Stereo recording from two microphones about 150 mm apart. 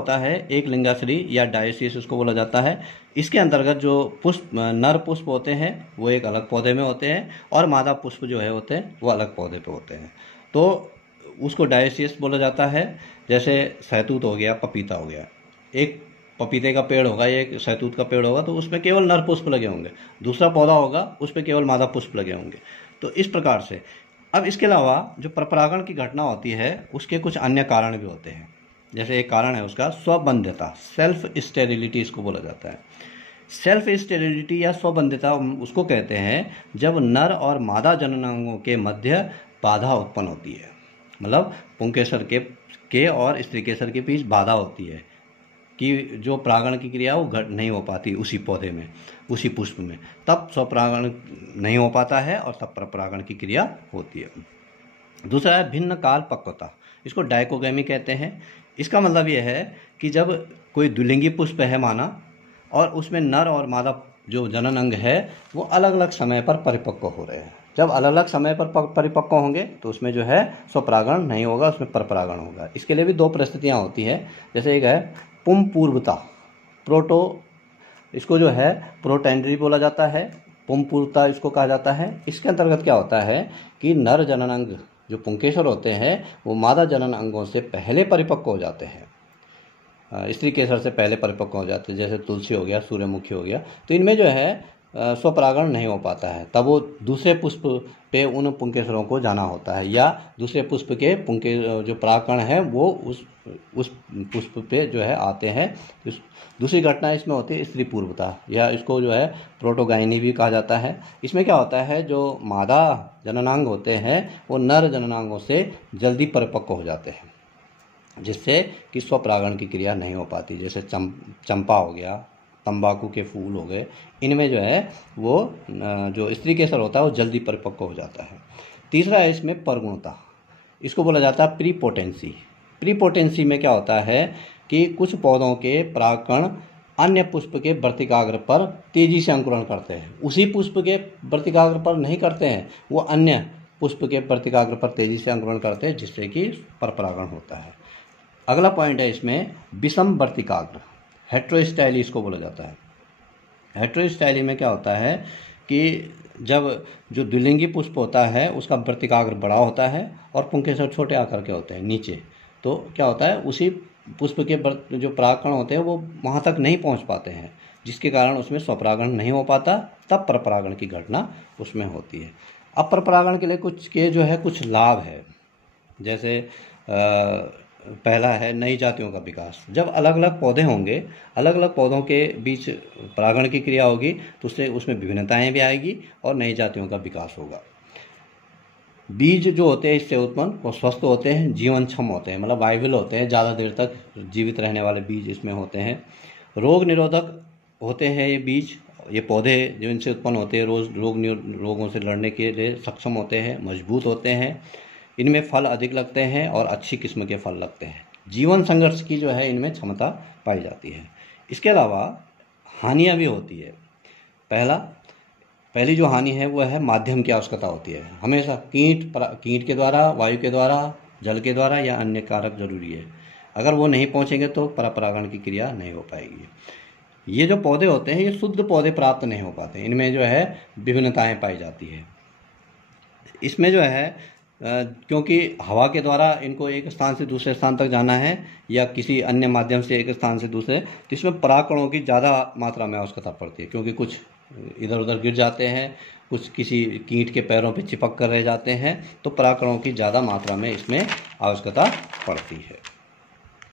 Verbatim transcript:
होता है एक लिंगाश्री या डायोसिस उसको बोला जाता है। इसके अंतर्गत जो पुष्प नर पुष्प होते हैं वो एक अलग पौधे में होते हैं और मादा पुष्प जो है होते हैं वो अलग पौधे पे होते हैं, तो उसको डायोसिस बोला जाता है। जैसे सहतूत हो गया, पपीता हो गया, एक पपीते का पेड़ होगा, एक सहतूत का पेड़ होगा, तो उसमें केवल नर पुष्प लगे होंगे, दूसरा पौधा होगा उस पर केवल मादा पुष्प लगे होंगे। तो इस प्रकार से अब इसके अलावा जो परपरागण की घटना होती है उसके कुछ अन्य कारण भी होते हैं। जैसे एक कारण है उसका स्वबंध्यता, सेल्फ स्टेरिलिटी इसको बोला जाता है। सेल्फ स्टेरिलिटी या स्वबंध्यता उसको कहते हैं जब नर और मादा जननांगों के मध्य बाधा उत्पन्न होती है, मतलब पुंकेसर के के और स्त्रीकेसर के बीच बाधा होती है कि जो परागण की क्रिया वो घट नहीं हो पाती उसी पौधे में, उसी पुष्प में, तब स्वपरागण नहीं हो पाता है और तब परपरागण की क्रिया होती है। दूसरा है भिन्न काल पक्वता, इसको डायकोगेमी कहते हैं। इसका मतलब ये है कि जब कोई द्विलिंगी पुष्प है माना और उसमें नर और मादा जो जनन अंग है वो अलग अलग समय पर परिपक्व हो रहे हैं, जब अलग अलग समय पर परिपक्व होंगे तो उसमें जो है स्वपरागण नहीं होगा, उसमें परपरागण होगा। इसके लिए भी दो परिस्थितियाँ होती हैं। जैसे एक है पुम पूर्वता, प्रोटो इसको जो है प्रोटेंडरी बोला जाता है, पुम पूर्वता इसको कहा जाता है। इसके अंतर्गत क्या होता है कि नर जनन अंग जो पुंकेसर होते हैं वो मादा जनन अंगों से पहले परिपक्व हो जाते हैं, स्त्री केसर से पहले परिपक्व हो जाते हैं। जैसे तुलसी हो गया, सूर्यमुखी हो गया, तो इनमें जो है स्वपरागण नहीं हो पाता है, तब वो दूसरे पुष्प पे उन पुंकेसरों को जाना होता है या दूसरे पुष्प के पुंके जो परागकण हैं वो उस उस पुष्प पे जो है आते हैं। दूसरी घटना इसमें होती है स्त्री पूर्वता या इसको जो है प्रोटोगाइनी भी कहा जाता है। इसमें क्या होता है जो मादा जननांग होते हैं वो नर जननांगों से जल्दी परिपक्व हो जाते हैं, जिससे कि स्वपरागण की क्रिया नहीं हो पाती। जैसे चम चंपा हो गया, तंबाकू के फूल हो गए, इनमें जो है वो जो स्त्री केसर होता है वो जल्दी परिपक्व हो जाता है। तीसरा है इसमें परगुणता, इसको बोला जाता है प्रीपोटेंसी। प्रीपोटेंसी में क्या होता है कि कुछ पौधों के परागकण अन्य पुष्प के वर्तिकाग्र पर तेजी से अंकुरण करते हैं, उसी पुष्प के वर्तिकाग्र पर नहीं करते हैं, वो अन्य पुष्प के वर्तिकाग्र पर तेजी से अंकुरण करते हैं, जिससे कि परपरागण होता है। अगला पॉइंट है इसमें विषम वर्तिकाग्र, हेट्रोस्टाइली इसको बोला जाता है। हेट्रोस्टाइली में क्या होता है कि जब जो द्विलिंगी पुष्प होता है उसका वर्तिकाग्र बड़ा होता है और पुंकेसर छोटे आकार के होते हैं नीचे, तो क्या होता है उसी पुष्प के जो परागकण होते हैं वो वहाँ तक नहीं पहुँच पाते हैं, जिसके कारण उसमें स्वपरागण नहीं हो पाता, तब परपरागण की घटना उसमें होती है। अब परपरागण के लिए कुछ के जो है कुछ लाभ है। जैसे आ, पहला है नई जातियों का विकास। जब अलग अलग पौधे होंगे, अलग अलग पौधों के बीच परागण की क्रिया होगी तो उससे उसमें विभिन्नताएं भी आएगी और नई जातियों का विकास होगा। बीज जो होते हैं इससे उत्पन्न वो स्वस्थ होते हैं, जीवन क्षम होते हैं, मतलब वाइबल होते हैं, ज़्यादा देर तक जीवित रहने वाले बीज इसमें होते हैं। रोग निरोधक होते हैं ये बीज, ये पौधे जो इनसे उत्पन्न होते हैं रोज रोग रोगों से लड़ने के लिए सक्षम होते हैं, मजबूत होते हैं। इनमें फल अधिक लगते हैं और अच्छी किस्म के फल लगते हैं। जीवन संघर्ष की जो है इनमें क्षमता पाई जाती है। इसके अलावा हानियाँ भी होती है। पहला पहली जो हानि है वो है माध्यम की आवश्यकता होती है। हमेशा कीट कीट के द्वारा, वायु के द्वारा, जल के द्वारा या अन्य कारक जरूरी है। अगर वो नहीं पहुँचेंगे तो परपरागण की क्रिया नहीं हो पाएगी। ये जो पौधे होते हैं ये शुद्ध पौधे प्राप्त नहीं हो पाते, इनमें जो है विभिन्नताएँ पाई जाती है। इसमें जो है क्योंकि हवा के द्वारा इनको एक स्थान से दूसरे स्थान तक जाना है या किसी अन्य माध्यम से एक स्थान से दूसरे, तो इसमें परागकणों की ज़्यादा मात्रा में आवश्यकता पड़ती है, क्योंकि कुछ इधर उधर गिर जाते हैं, कुछ किसी कीट के पैरों पे चिपक कर रह जाते हैं, तो परागकणों की ज़्यादा मात्रा में इसमें आवश्यकता पड़ती है।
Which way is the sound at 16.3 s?
45° left (ahead or behind).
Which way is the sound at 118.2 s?
35° left (ahead or behind).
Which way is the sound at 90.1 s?
30° left (ahead or behind).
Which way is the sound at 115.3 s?
30° left (ahead or behind).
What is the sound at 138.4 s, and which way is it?
A man's voice, 35° left (ahead or behind).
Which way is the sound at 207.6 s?
40° left (ahead or behind).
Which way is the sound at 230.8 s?
40° left (ahead or behind).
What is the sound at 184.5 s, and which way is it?
Speech, 45° left (ahead or behind).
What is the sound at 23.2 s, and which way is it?
A man's voice, 50° left (ahead or behind).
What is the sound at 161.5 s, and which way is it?
Speech, 35° left (ahead or behind).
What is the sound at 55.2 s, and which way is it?
A man's voice, 55° left (ahead or behind).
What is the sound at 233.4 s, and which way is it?
A man's voice, 50° left (ahead or behind).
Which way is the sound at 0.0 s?
45° left (ahead or behind).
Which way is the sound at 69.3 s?
15° left (ahead or behind).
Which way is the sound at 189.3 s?
35° left (ahead or behind).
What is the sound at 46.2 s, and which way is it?
Speech, 45° left (ahead or behind).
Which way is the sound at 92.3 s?
35° left (ahead or behind).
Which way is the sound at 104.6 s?
30° left (ahead or behind).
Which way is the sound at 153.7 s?
40° left (ahead or behind).